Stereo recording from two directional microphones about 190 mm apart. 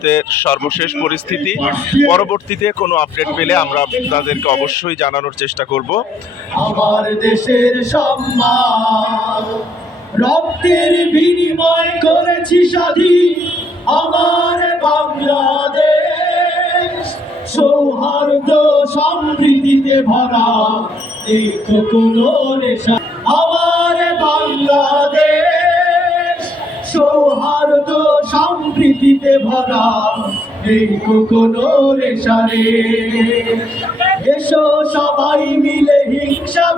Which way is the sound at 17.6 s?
20° left (ahead or behind).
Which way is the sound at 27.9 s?
10° left (ahead or behind).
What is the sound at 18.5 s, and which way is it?
Speech, 30° left (ahead or behind).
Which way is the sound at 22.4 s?
35° left (ahead or behind).